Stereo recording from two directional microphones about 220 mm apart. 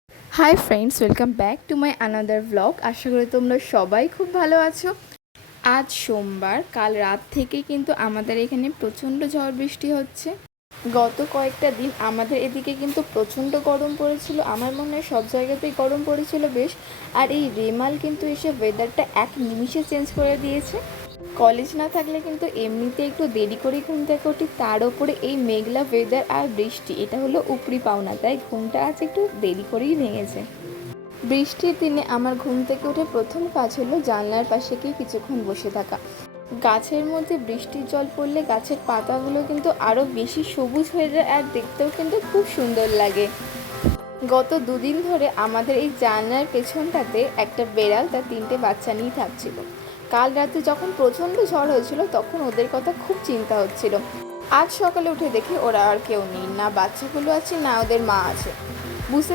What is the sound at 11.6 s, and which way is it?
Speech, 30° left (ahead or behind).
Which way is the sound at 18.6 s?
25° left (ahead or behind).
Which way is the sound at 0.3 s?
50° left (ahead or behind).